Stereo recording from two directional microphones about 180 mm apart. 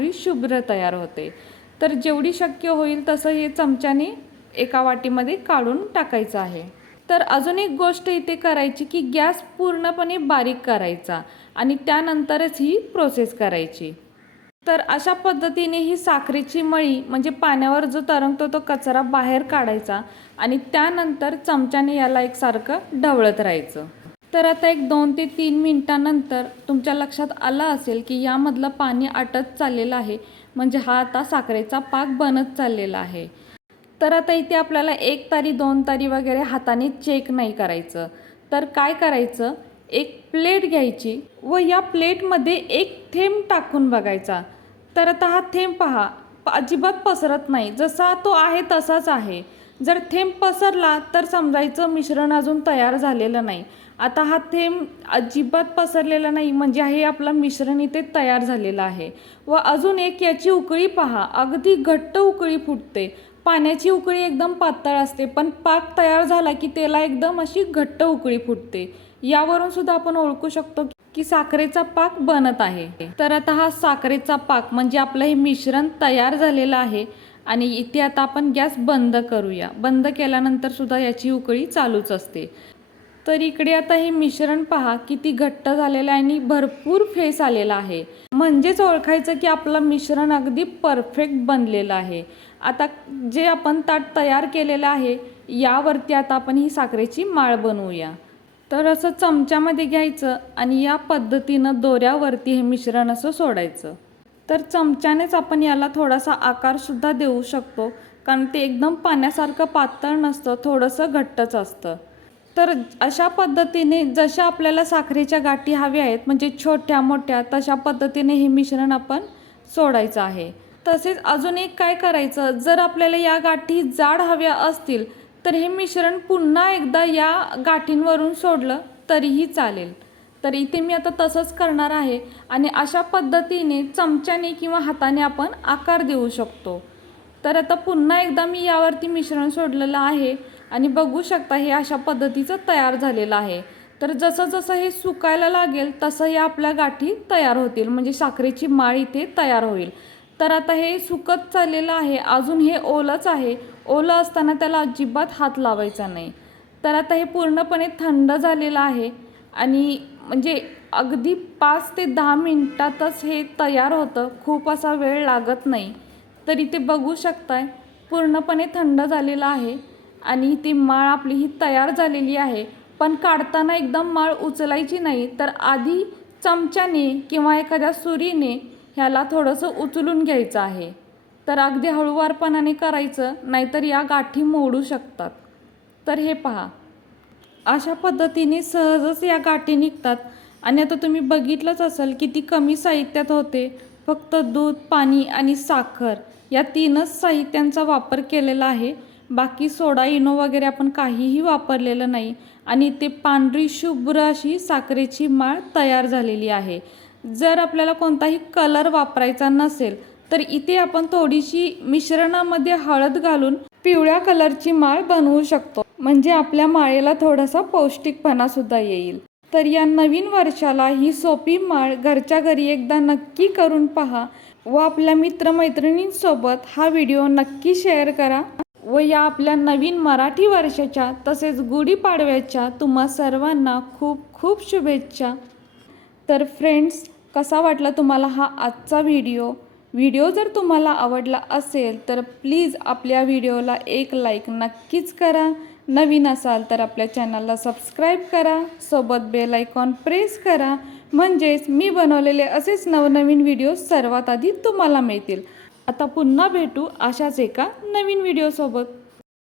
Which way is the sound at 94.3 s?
30° left (ahead or behind).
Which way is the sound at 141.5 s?
30° left (ahead or behind).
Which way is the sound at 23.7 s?
30° left (ahead or behind).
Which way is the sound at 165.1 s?
30° left (ahead or behind).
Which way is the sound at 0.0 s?
30° left (ahead or behind).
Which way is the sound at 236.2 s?
35° left (ahead or behind).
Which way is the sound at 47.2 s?
35° left (ahead or behind).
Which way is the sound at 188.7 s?
35° left (ahead or behind).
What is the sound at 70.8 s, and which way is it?
A woman's voice, 35° left (ahead or behind).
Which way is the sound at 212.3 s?
35° left (ahead or behind).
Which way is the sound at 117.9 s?
35° left (ahead or behind).